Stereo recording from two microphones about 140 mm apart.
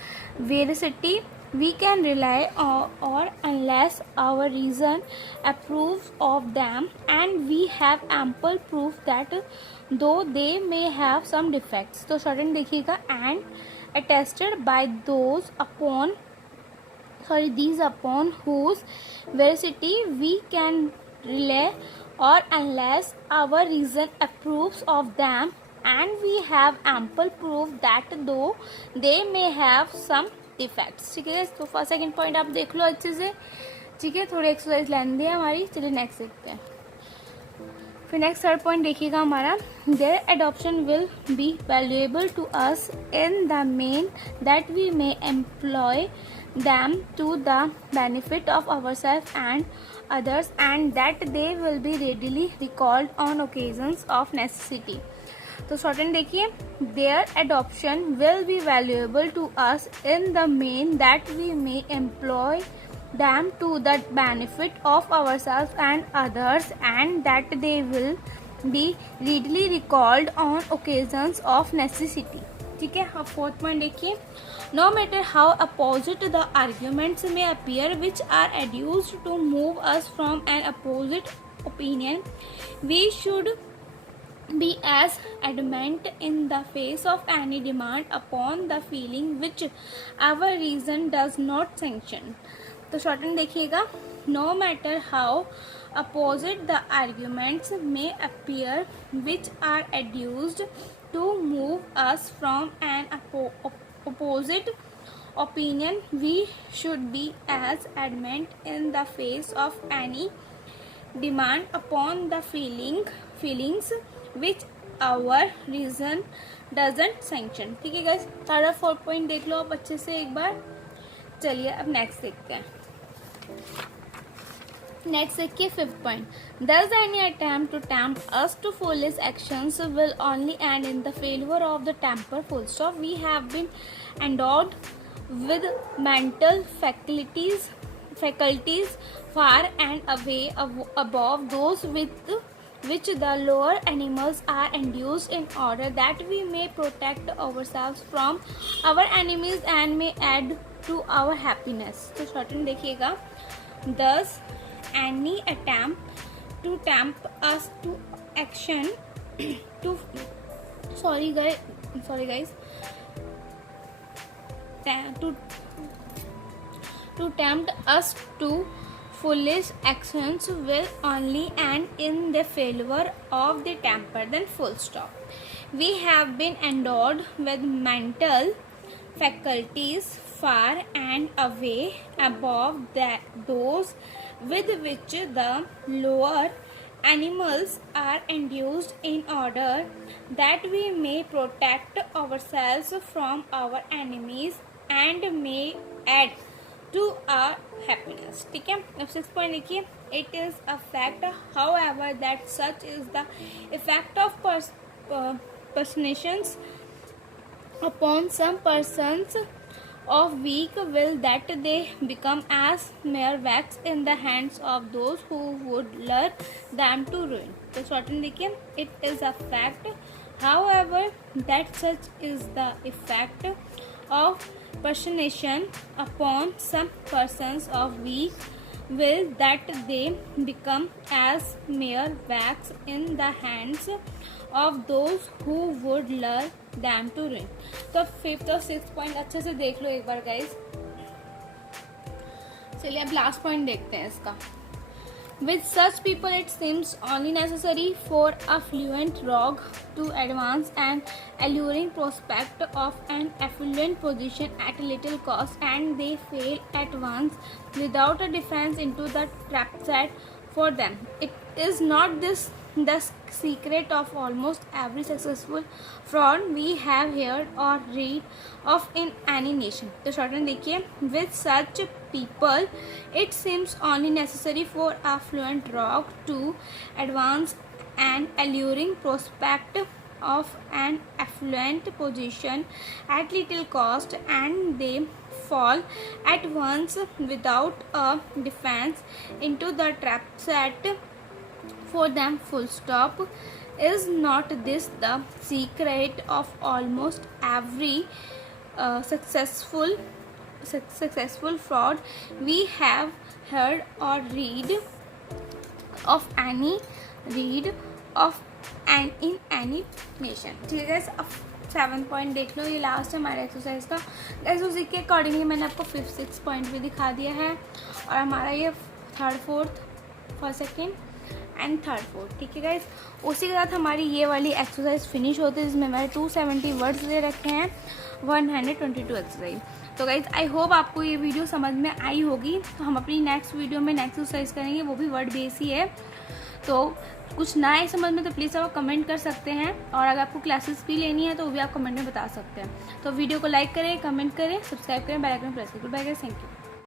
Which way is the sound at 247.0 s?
45° right (ahead or behind).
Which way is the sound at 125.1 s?
35° right (ahead or behind).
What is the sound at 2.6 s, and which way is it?
A woman's voice, 50° right (ahead or behind).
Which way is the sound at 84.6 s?
35° right (ahead or behind).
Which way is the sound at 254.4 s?
35° right (ahead or behind).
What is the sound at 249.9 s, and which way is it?
A woman's voice, 30° right (ahead or behind).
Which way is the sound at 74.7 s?
35° right (ahead or behind).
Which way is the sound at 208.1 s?
50° right (ahead or behind).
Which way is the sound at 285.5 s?
35° right (ahead or behind).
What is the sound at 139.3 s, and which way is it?
A woman's voice, 35° right (ahead or behind).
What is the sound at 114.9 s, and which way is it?
A woman's voice, 35° right (ahead or behind).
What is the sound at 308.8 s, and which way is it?
A woman's voice, 20° right (ahead or behind).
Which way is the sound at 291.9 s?
30° right (ahead or behind).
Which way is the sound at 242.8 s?
50° right (ahead or behind).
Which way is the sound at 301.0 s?
25° right (ahead or behind).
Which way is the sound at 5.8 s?
45° right (ahead or behind).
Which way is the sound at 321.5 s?
5° right (ahead or behind).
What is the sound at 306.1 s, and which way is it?
A woman's voice, 20° right (ahead or behind).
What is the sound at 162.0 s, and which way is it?
A woman's voice, 50° right (ahead or behind).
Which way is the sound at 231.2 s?
50° right (ahead or behind).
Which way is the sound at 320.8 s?
30° right (ahead or behind).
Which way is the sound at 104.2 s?
35° right (ahead or behind).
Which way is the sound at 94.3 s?
35° right (ahead or behind).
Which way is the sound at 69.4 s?
20° right (ahead or behind).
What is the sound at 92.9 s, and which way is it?
A woman's voice, 15° right (ahead or behind).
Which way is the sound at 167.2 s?
45° right (ahead or behind).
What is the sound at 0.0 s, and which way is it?
A woman's voice, 15° right (ahead or behind).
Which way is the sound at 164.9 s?
45° right (ahead or behind).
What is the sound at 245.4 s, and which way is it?
A woman's voice, 35° right (ahead or behind).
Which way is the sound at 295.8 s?
30° right (ahead or behind).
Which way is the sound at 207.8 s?
50° right (ahead or behind).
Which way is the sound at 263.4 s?
30° right (ahead or behind).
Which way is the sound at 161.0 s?
50° right (ahead or behind).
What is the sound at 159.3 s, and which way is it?
Music, 55° right (ahead or behind).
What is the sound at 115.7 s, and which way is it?
A woman's voice, 35° right (ahead or behind).